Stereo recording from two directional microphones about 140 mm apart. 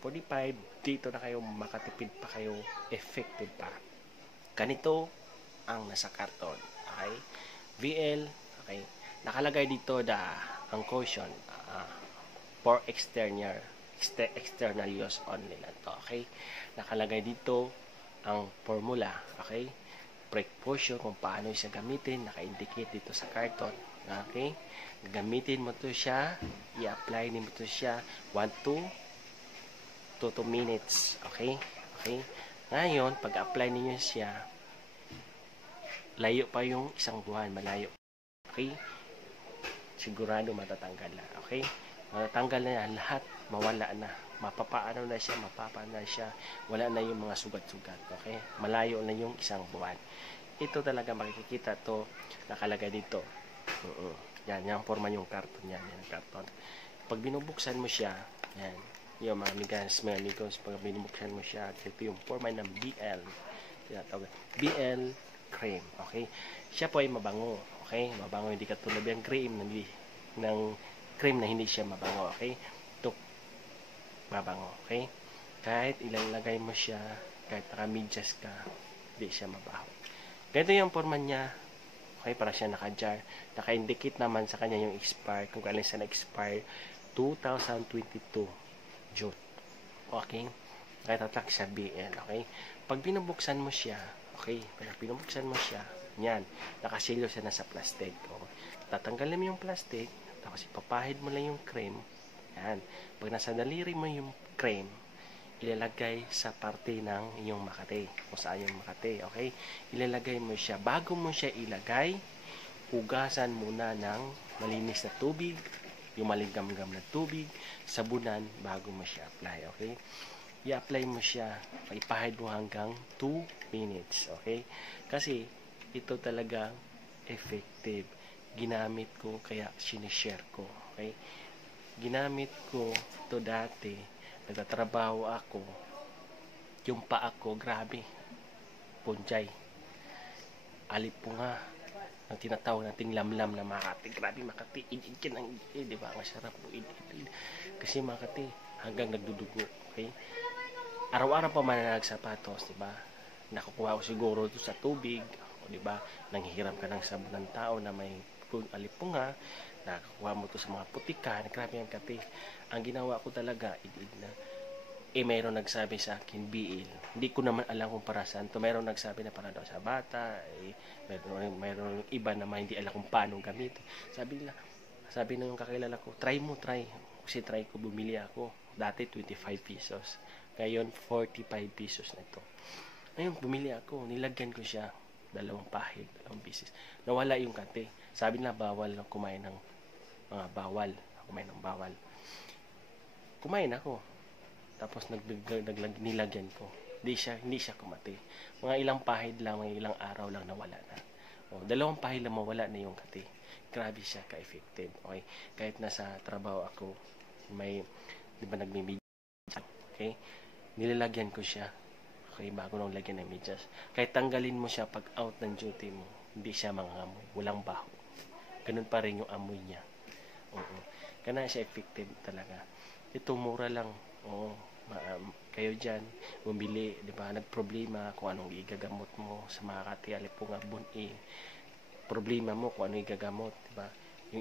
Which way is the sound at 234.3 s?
5° right (ahead or behind).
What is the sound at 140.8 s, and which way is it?
Speech, 10° right (ahead or behind).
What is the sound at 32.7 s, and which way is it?
Speech, centre (ahead or behind).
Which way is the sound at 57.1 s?
5° right (ahead or behind).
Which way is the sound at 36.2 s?
5° right (ahead or behind).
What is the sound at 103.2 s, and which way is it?
Speech, 5° right (ahead or behind).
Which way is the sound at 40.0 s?
10° right (ahead or behind).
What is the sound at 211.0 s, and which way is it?
Speech, 5° right (ahead or behind).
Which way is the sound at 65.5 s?
10° right (ahead or behind).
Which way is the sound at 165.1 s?
5° right (ahead or behind).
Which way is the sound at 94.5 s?
Centre (ahead or behind).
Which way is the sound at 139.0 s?
10° right (ahead or behind).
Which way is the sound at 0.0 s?
Centre (ahead or behind).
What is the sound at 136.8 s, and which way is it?
Speech, 5° right (ahead or behind).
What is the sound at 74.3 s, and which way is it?
Speech, 10° right (ahead or behind).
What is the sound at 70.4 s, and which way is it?
Speech, 5° right (ahead or behind).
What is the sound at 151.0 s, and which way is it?
Speech, 5° right (ahead or behind).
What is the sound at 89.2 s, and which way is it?
Speech, 15° right (ahead or behind).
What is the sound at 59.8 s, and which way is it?
Speech, 5° right (ahead or behind).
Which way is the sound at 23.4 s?
5° right (ahead or behind).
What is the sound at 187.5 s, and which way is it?
Speech, 5° right (ahead or behind).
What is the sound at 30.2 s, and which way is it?
Speech, 10° right (ahead or behind).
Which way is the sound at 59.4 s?
20° right (ahead or behind).